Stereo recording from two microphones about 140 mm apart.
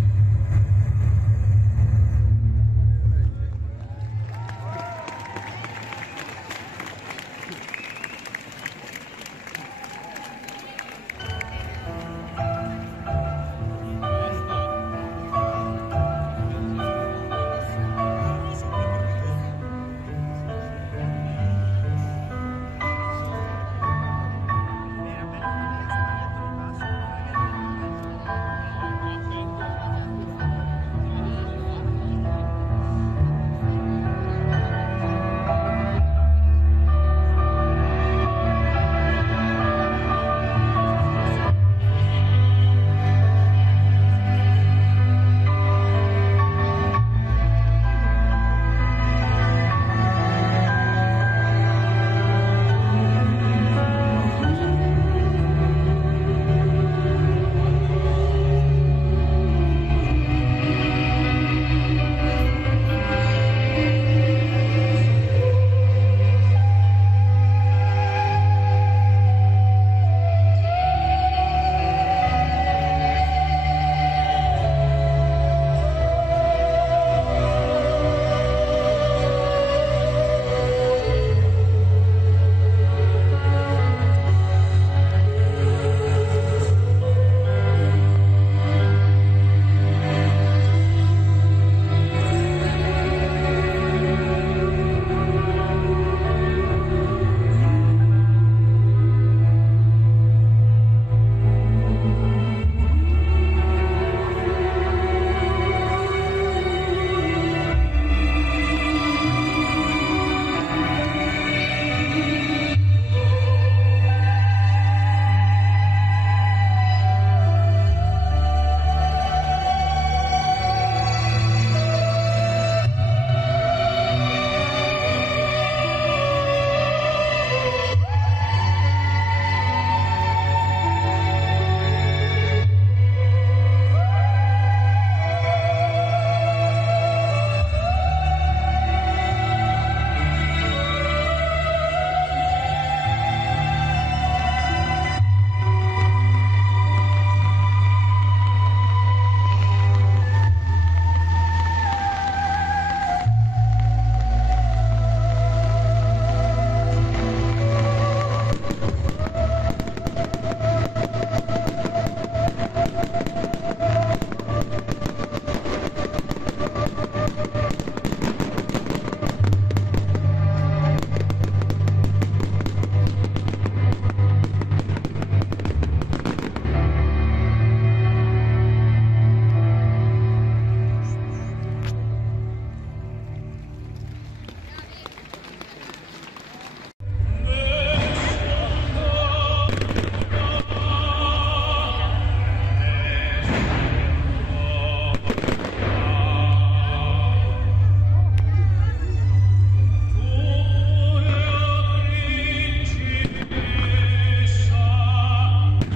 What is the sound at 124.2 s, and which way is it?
Music, centre (ahead or behind).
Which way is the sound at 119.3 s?
15° left (ahead or behind).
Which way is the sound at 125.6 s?
10° left (ahead or behind).